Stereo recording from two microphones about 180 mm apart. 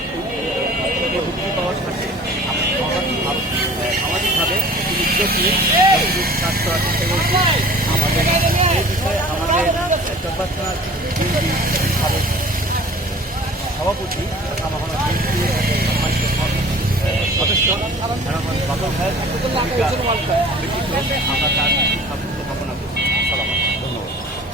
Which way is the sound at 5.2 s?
55° right (ahead or behind).